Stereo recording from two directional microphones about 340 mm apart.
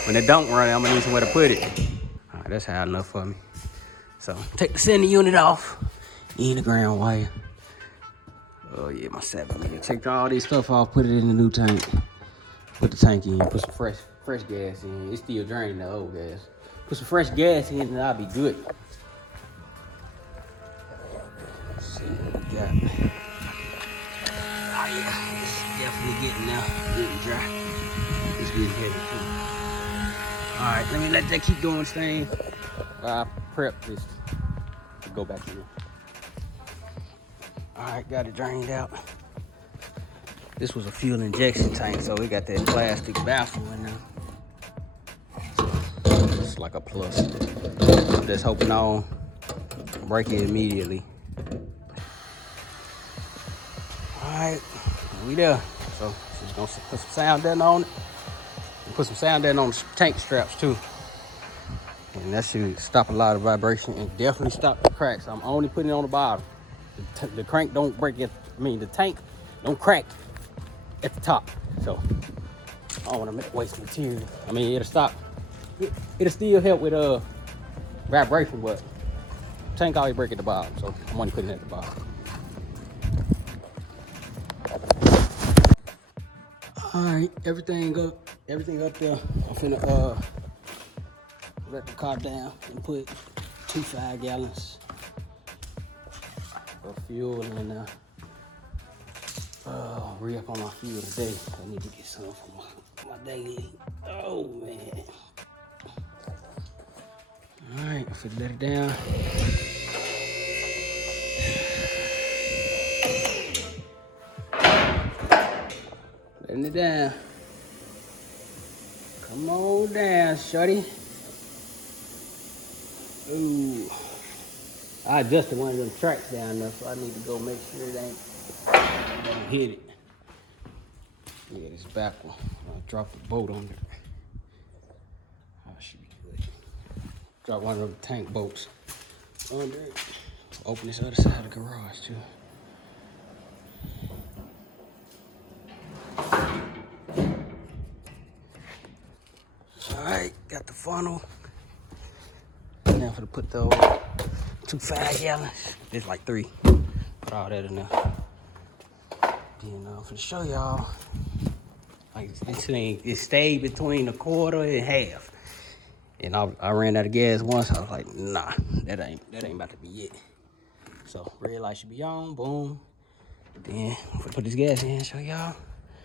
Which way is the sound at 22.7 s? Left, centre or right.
Centre.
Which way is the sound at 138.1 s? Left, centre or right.
Right.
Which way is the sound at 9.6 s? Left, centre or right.
Right.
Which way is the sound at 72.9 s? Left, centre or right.
Centre.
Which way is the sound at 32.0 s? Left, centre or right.
Right.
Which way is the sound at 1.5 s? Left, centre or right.
Right.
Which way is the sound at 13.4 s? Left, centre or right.
Centre.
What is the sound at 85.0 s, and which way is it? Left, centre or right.
Walk, centre.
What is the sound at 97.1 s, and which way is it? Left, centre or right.
Speech, centre.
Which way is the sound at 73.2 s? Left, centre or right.
Centre.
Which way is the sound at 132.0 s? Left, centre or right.
Centre.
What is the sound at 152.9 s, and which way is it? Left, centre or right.
Door, centre.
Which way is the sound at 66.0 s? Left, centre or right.
Centre.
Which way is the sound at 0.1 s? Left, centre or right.
Centre.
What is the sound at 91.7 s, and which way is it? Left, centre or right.
Speech, centre.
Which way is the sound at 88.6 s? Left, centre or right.
Right.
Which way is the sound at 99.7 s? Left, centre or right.
Centre.